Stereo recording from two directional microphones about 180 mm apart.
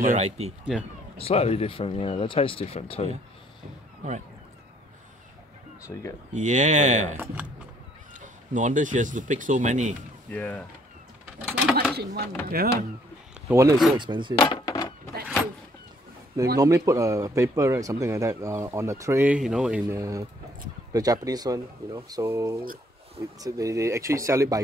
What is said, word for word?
variety. Yeah, slightly different. Yeah, they taste different too. Yeah. All right. So you get. Yeah. No wonder she has to pick so many. Yeah. So much in one. Right? Yeah. Mm. No wonder it's so expensive. That too. They one normally put a paper or something like that uh, on a tray, you know, in uh, the Japanese one, you know. So it's, they they actually sell it by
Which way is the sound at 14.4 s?
25° left (ahead or behind).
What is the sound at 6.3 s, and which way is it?
Speech, 40° right (ahead or behind).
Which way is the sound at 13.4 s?
15° right (ahead or behind).